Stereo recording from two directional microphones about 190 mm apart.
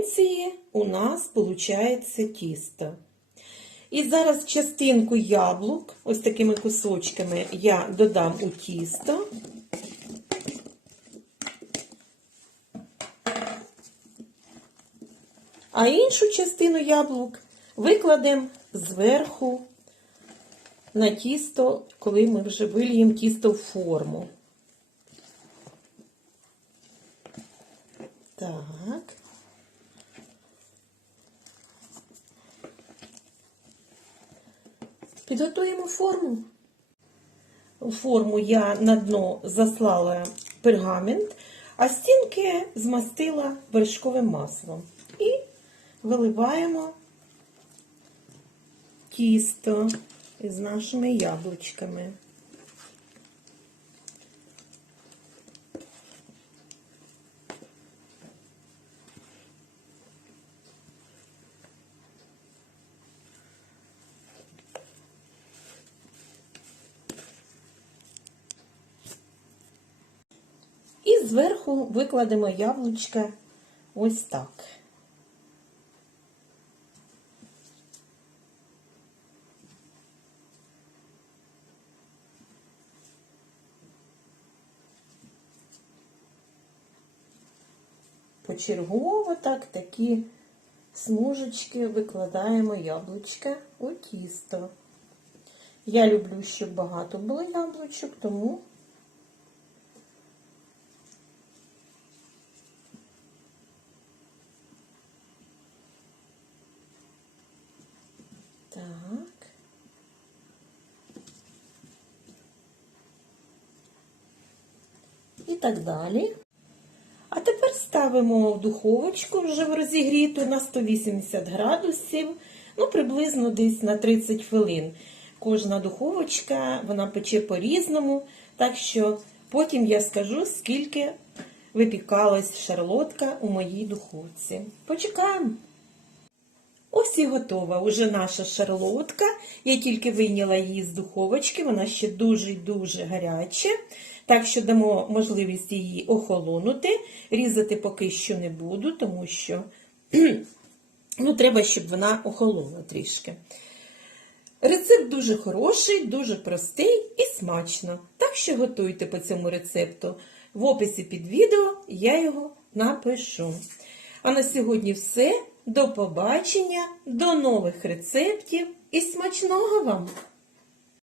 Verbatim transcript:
у нас получається тісто. І зараз частинку яблук, ось такими кусочками, я додам у тісто. А іншу частину яблук викладемо зверху на тісто, коли ми вже вильємо тісто в форму. Так. Підготуємо форму. У форму я на дно заслала пергамент, а стінки змастила вершковим маслом. І виливаємо тісто з нашими яблучками. І зверху викладемо яблучка ось так. Почергово так такі смужечки викладаємо яблучка у тісто. Я люблю, щоб багато було яблучок, тому так. І так далі. А тепер ставимо в духовочку вже в розігріту на сто вісімдесят градусів, ну приблизно десь на тридцять хвилин. Кожна духовочка, вона пече по-різному, так що потім я скажу, скільки випікалась шарлотка у моїй духовці. Почекаємо. Ось і готова уже наша шарлотка. Я тільки вийняла її з духовочки, вона ще дуже-дуже гаряча. Так що дамо можливість її охолонути. Різати поки що не буду, тому що ну, треба, щоб вона охолола трішки. Рецепт дуже хороший, дуже простий і смачно. Так що готуйте по цьому рецепту. В описі під відео я його напишу. А на сьогодні все. До побачення, до нових рецептів і смачного вам!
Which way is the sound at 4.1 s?
30° right (ahead or behind).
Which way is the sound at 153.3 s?
45° right (ahead or behind).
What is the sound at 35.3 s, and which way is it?
Speech, 25° right (ahead or behind).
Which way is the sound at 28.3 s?
30° right (ahead or behind).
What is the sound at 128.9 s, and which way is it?
A woman's voice, 35° right (ahead or behind).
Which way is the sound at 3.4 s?
30° right (ahead or behind).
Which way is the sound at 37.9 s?
30° right (ahead or behind).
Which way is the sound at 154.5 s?
50° right (ahead or behind).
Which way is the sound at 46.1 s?
30° right (ahead or behind).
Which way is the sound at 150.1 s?
50° right (ahead or behind).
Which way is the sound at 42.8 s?
35° right (ahead or behind).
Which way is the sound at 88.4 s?
20° right (ahead or behind).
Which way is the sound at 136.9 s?
30° right (ahead or behind).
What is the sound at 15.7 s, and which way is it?
Speech, 25° right (ahead or behind).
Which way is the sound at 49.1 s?
40° right (ahead or behind).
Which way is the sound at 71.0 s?
25° right (ahead or behind).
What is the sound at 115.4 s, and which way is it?
A woman's voice, 25° right (ahead or behind).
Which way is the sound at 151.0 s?
55° right (ahead or behind).